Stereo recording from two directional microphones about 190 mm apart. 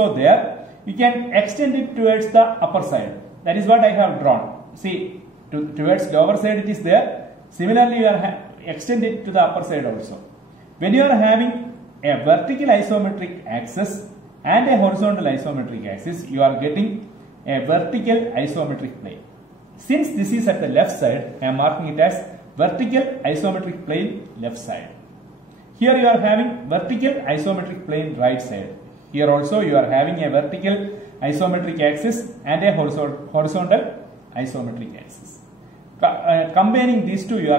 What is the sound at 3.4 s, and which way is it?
Speech, 45° right (ahead or behind).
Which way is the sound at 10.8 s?
45° right (ahead or behind).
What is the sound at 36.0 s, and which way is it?
A man's voice, 40° right (ahead or behind).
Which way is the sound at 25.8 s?
40° right (ahead or behind).